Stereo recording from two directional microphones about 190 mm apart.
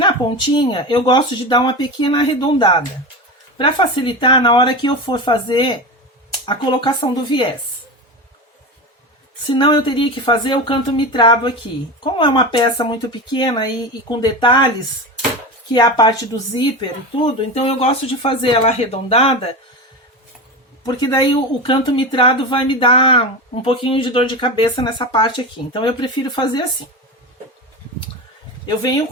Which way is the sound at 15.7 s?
20° left (ahead or behind).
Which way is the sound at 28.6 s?
20° left (ahead or behind).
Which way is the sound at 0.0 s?
25° left (ahead or behind).